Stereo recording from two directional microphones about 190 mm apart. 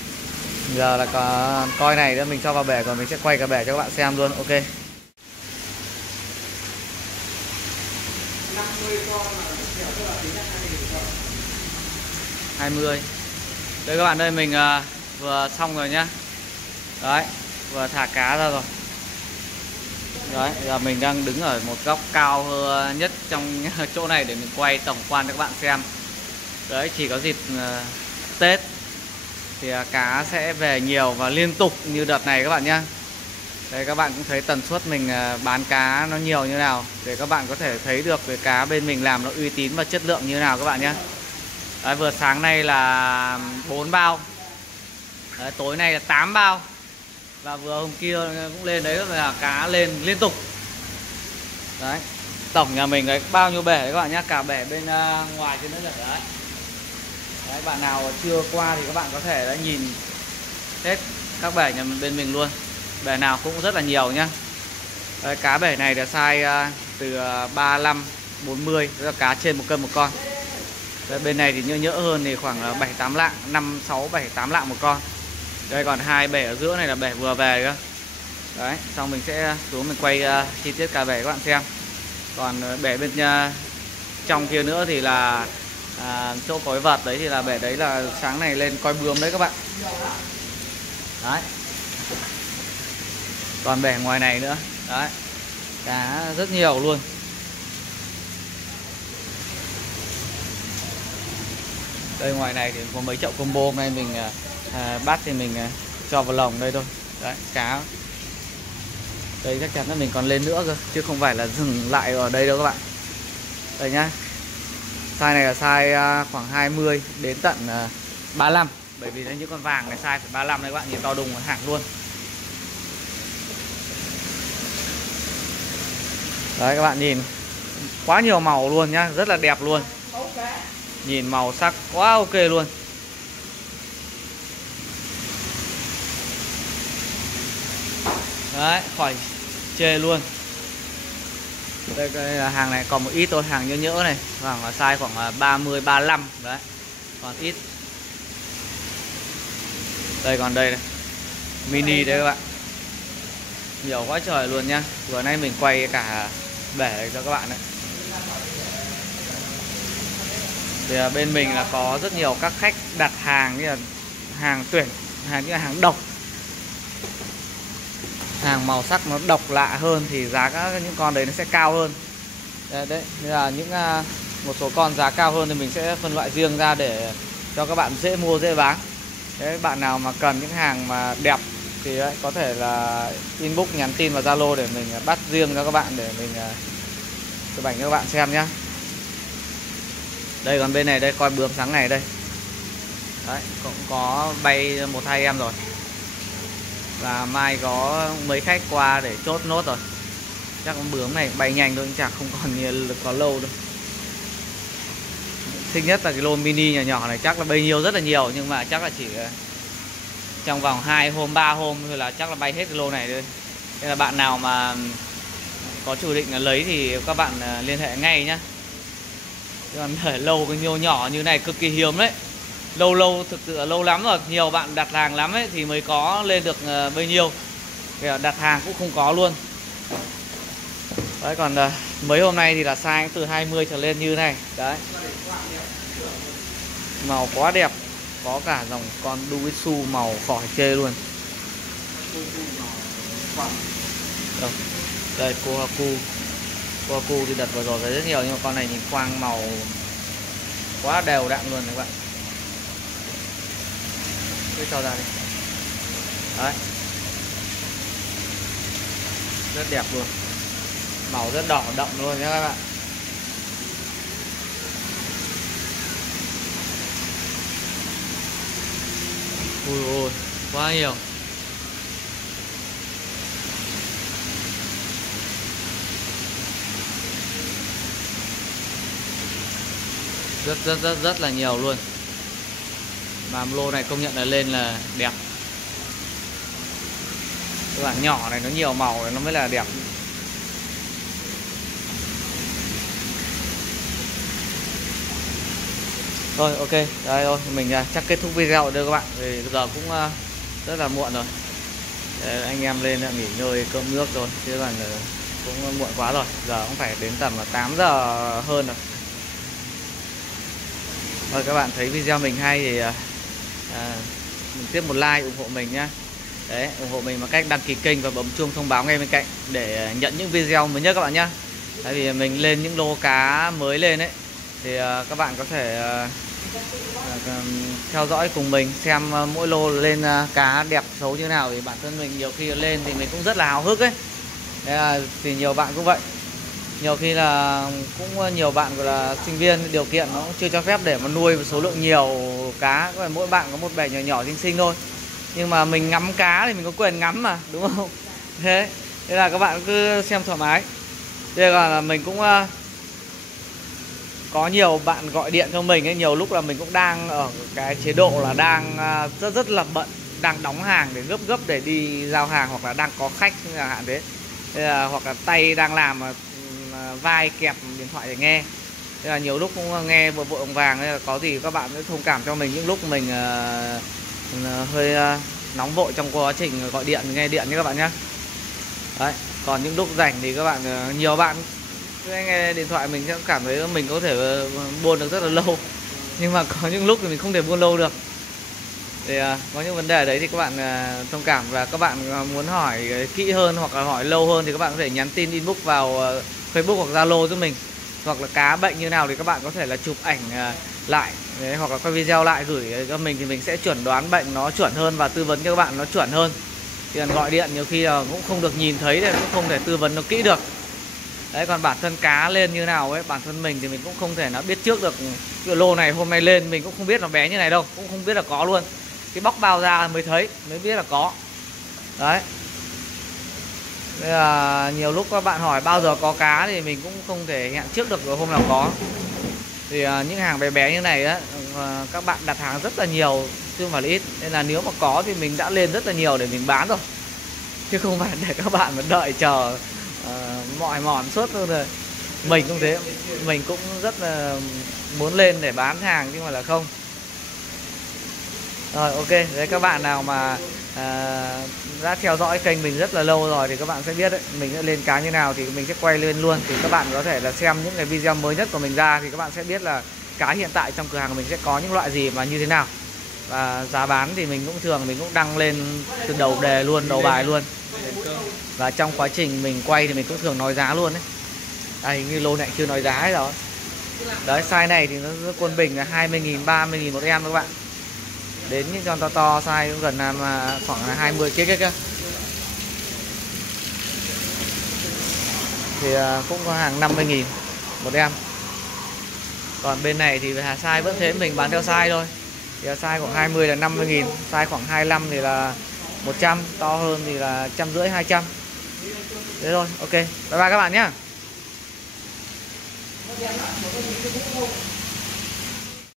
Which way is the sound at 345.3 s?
10° right (ahead or behind).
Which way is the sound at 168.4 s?
25° right (ahead or behind).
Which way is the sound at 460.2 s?
5° right (ahead or behind).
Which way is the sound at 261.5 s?
Centre (ahead or behind).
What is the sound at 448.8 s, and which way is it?
Speech, 10° right (ahead or behind).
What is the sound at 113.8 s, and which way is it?
Speech, 10° right (ahead or behind).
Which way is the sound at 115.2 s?
10° right (ahead or behind).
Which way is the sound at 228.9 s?
25° right (ahead or behind).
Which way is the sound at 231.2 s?
10° right (ahead or behind).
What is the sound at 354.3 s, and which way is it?
Speech, 5° right (ahead or behind).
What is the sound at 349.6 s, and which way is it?
Speech, 5° left (ahead or behind).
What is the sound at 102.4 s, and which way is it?
Speech, 5° right (ahead or behind).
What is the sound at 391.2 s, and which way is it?
Speech, centre (ahead or behind).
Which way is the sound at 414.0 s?
5° right (ahead or behind).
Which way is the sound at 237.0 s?
5° left (ahead or behind).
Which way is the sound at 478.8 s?
5° right (ahead or behind).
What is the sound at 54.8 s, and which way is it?
Speech, 25° left (ahead or behind).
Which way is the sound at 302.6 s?
5° right (ahead or behind).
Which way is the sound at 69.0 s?
Centre (ahead or behind).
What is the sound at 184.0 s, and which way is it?
Speech, 5° right (ahead or behind).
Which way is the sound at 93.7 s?
10° right (ahead or behind).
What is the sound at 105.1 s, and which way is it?
Speech, 15° right (ahead or behind).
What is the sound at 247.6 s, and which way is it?
Speech, 5° left (ahead or behind).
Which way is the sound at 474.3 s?
10° right (ahead or behind).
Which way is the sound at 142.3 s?
10° right (ahead or behind).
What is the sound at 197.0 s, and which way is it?
Speech, centre (ahead or behind).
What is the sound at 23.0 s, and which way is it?
Speech, 5° left (ahead or behind).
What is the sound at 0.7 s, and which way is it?
Speech, 10° right (ahead or behind).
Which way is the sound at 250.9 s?
5° left (ahead or behind).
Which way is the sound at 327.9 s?
5° right (ahead or behind).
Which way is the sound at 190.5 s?
5° right (ahead or behind).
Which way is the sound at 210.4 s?
Centre (ahead or behind).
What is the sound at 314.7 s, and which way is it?
Speech, centre (ahead or behind).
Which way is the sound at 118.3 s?
30° right (ahead or behind).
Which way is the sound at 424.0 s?
10° right (ahead or behind).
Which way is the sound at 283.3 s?
5° left (ahead or behind).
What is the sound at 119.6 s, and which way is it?
Speech, 5° right (ahead or behind).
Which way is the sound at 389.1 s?
Centre (ahead or behind).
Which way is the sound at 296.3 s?
15° right (ahead or behind).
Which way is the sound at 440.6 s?
15° right (ahead or behind).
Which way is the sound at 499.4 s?
10° right (ahead or behind).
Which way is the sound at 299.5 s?
Centre (ahead or behind).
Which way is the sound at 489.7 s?
5° right (ahead or behind).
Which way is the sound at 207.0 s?
5° right (ahead or behind).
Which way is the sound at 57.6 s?
25° left (ahead or behind).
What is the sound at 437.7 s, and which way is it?
Speech, 15° right (ahead or behind).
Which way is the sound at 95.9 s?
20° right (ahead or behind).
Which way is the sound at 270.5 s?
5° left (ahead or behind).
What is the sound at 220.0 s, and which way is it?
Speech, 5° right (ahead or behind).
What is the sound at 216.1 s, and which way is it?
Speech, 5° right (ahead or behind).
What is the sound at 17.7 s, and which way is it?
Speech, centre (ahead or behind).